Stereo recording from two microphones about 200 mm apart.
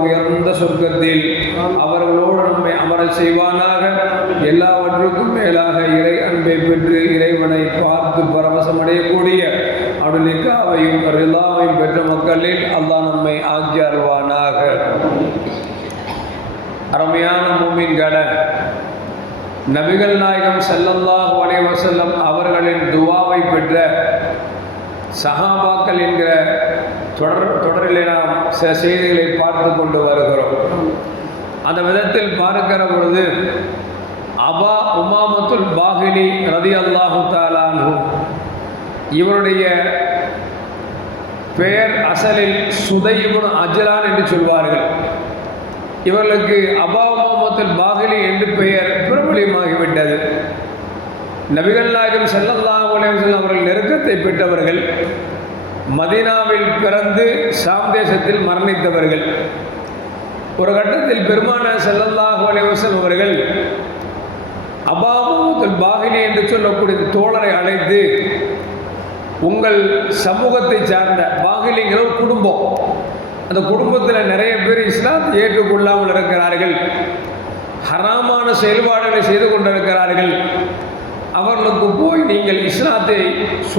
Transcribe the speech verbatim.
உயர்ந்த சொர்க்கத்தில் அவர்களோடு நம்மை அமர செய்வானாக. எல்லாவற்றுக்கும் மேலாக இறை அன்பை பெற்று இறைவனை பார்த்து பரவசமடையக்கூடிய அருளிக்காவையும் ரிலாவையும் பெற்ற மக்களில் அல்லாஹ் நம்மை ஆக்கி அருள்வானாக. அருமையான மூமின்களே, நபிகள் நாயகம் ஸல்லல்லாஹு அலைஹி வஸல்லம் அவர்களின் துவாவை பெற்ற சஹாபாக்கள் என்கிற தொடர் தொடரில் நாம் சில செய்திகளை பார்த்து கொண்டு வருகிறோம். அந்த விதத்தில் பார்க்கிற பொழுது அபா உமாமத்துல் பாஹிலி ரலியல்லாஹு தஆலா அன்ஹு, இவருடைய பெயர் அசலில் சுதை இப்னு அஜ்லான் என்று சொல்வார்கள். இவர்களுக்கு அபா உமாமத்துல் பாஹிலி என்று பெயர் பிரபலியமாகிவிட்டது. நபிகள் நாயகம் ஸல்லல்லாஹு அலைஹி வஸல்லம் அவர்கள் நெருக்கத்தை பெற்றவர்கள், மதீனாவில் பிறந்து ஷாம் தேசத்தில் மரணித்தவர்கள். ஒரு கட்டத்தில் பெருமானார் ஸல்லல்லாஹு அலைஹி வஸல்லம் அவர்கள் அபா உமாமத்துல் பாஹிலி என்று சொல்லக்கூடிய தோழரை அழைத்து, உங்கள் சமூகத்தை சார்ந்த பாஹிலிங்கிற ஒரு குடும்பம், அந்த குடும்பத்தில் நிறைய பேர் இஸ்லாத்தை ஏற்றுக்கொள்ளாமல் இருக்கிறார்கள், ஹராமான செயல்பாடுகளை செய்து கொண்டிருக்கிறார்கள், அவர்களுக்கு போய் நீங்கள் இஸ்லாத்தை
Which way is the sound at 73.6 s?
50° right (ahead or behind).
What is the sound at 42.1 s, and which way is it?
A man's voice, 50° right (ahead or behind).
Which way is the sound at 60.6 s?
50° right (ahead or behind).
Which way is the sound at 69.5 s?
50° right (ahead or behind).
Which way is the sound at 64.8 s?
50° right (ahead or behind).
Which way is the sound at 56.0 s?
55° right (ahead or behind).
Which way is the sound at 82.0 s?
55° right (ahead or behind).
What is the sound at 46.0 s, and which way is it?
A man's voice, 50° right (ahead or behind).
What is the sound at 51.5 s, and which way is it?
A man's voice, 55° right (ahead or behind).